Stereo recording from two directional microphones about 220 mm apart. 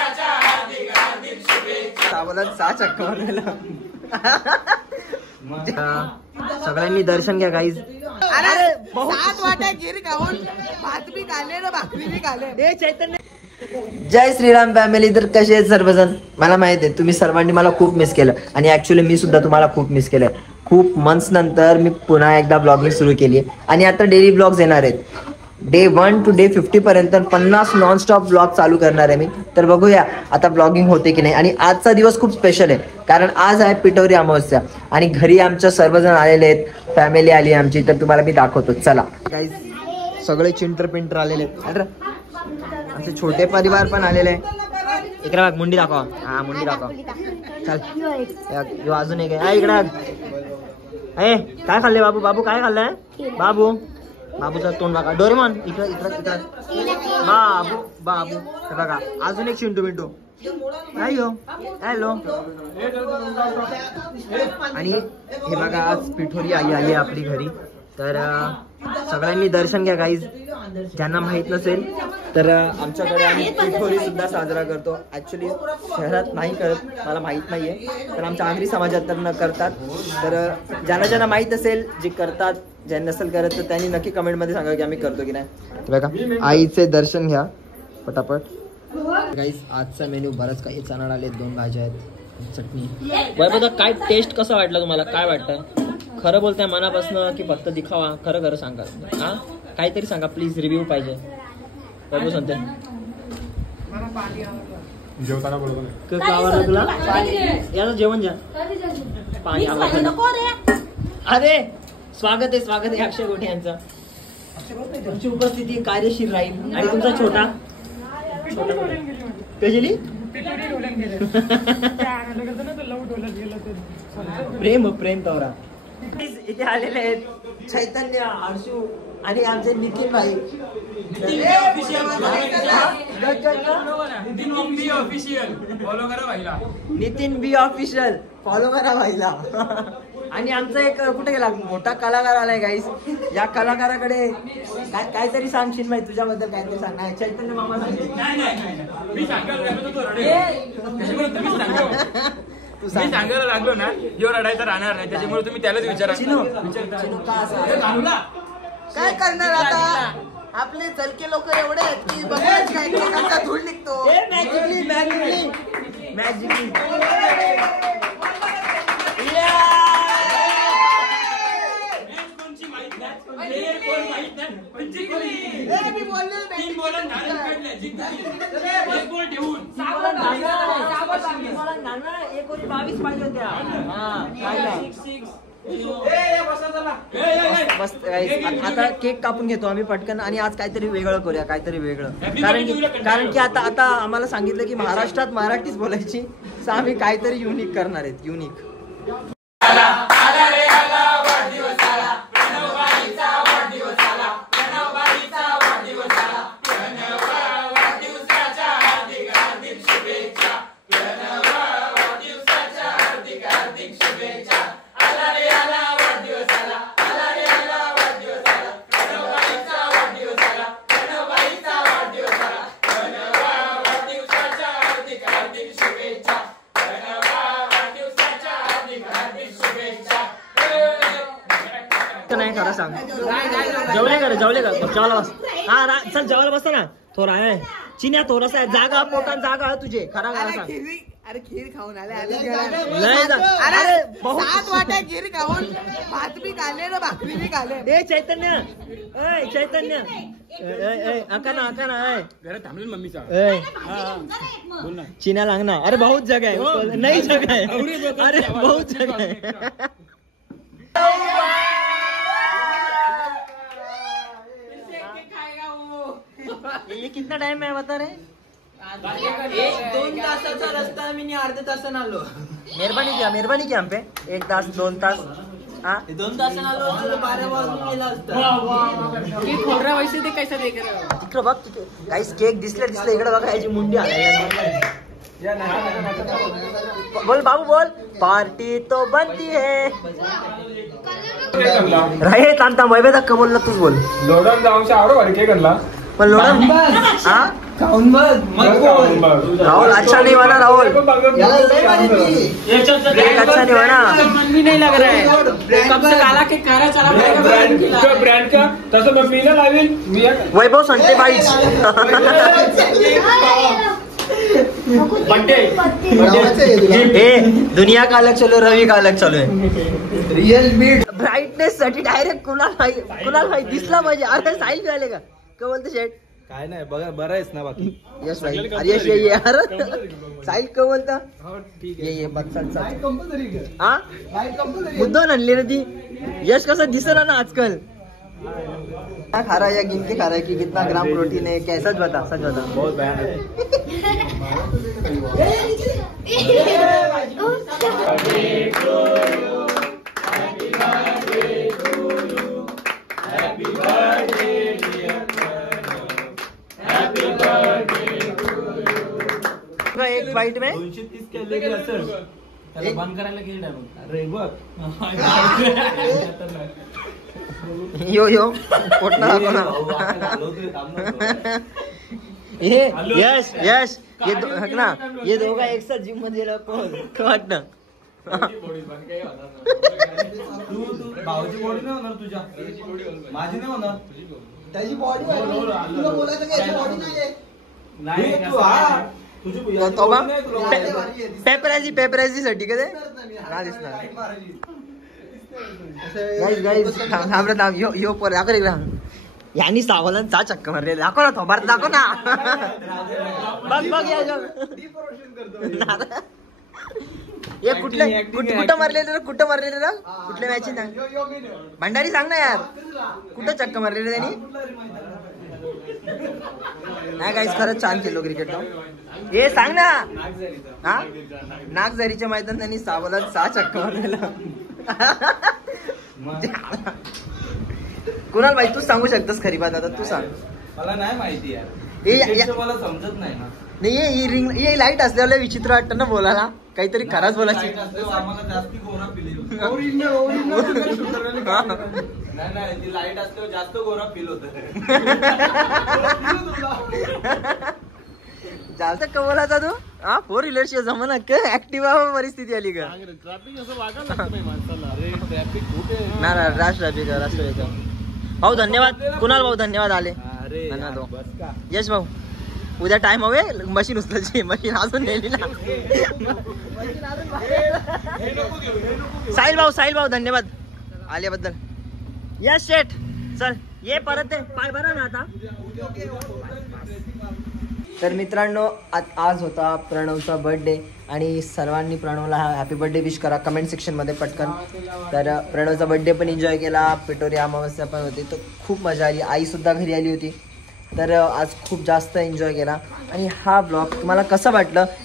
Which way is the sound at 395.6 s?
Centre (ahead or behind).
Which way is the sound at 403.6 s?
Centre (ahead or behind).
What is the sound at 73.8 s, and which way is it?
Speech, centre (ahead or behind).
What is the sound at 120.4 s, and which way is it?
Speech, 5° right (ahead or behind).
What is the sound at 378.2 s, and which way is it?
A man's voice, 15° right (ahead or behind).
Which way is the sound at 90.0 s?
10° right (ahead or behind).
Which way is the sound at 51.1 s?
10° right (ahead or behind).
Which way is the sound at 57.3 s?
5° right (ahead or behind).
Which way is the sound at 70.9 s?
5° right (ahead or behind).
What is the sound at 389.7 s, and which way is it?
A man's voice, 15° right (ahead or behind).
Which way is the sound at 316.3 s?
10° right (ahead or behind).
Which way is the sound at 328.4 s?
15° right (ahead or behind).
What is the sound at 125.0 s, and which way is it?
Speech, 25° left (ahead or behind).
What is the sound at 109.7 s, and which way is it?
Speech, 10° right (ahead or behind).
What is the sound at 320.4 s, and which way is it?
A woman's voice, 15° right (ahead or behind).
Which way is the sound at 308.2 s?
40° right (ahead or behind).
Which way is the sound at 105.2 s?
10° right (ahead or behind).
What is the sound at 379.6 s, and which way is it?
Speech, 10° right (ahead or behind).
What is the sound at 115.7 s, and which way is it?
A man's voice, centre (ahead or behind).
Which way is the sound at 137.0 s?
Centre (ahead or behind).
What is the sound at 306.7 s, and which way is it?
A woman's voice, 20° left (ahead or behind).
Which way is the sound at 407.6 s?
20° right (ahead or behind).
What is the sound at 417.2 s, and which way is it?
A man's voice, 15° right (ahead or behind).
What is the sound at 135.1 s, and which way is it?
A man's voice, 15° left (ahead or behind).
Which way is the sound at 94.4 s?
5° right (ahead or behind).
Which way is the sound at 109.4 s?
25° right (ahead or behind).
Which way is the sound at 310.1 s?
15° right (ahead or behind).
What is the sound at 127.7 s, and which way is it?
A man's voice, 15° left (ahead or behind).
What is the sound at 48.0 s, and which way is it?
Speech, centre (ahead or behind).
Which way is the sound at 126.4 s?
Centre (ahead or behind).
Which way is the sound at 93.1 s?
5° right (ahead or behind).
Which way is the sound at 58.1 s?
15° right (ahead or behind).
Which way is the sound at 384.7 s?
30° right (ahead or behind).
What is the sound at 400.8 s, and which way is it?
A man's voice, 5° right (ahead or behind).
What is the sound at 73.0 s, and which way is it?
Speech, 35° left (ahead or behind).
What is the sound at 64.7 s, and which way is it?
Speech, 10° right (ahead or behind).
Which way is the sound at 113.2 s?
Centre (ahead or behind).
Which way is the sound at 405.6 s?
25° right (ahead or behind).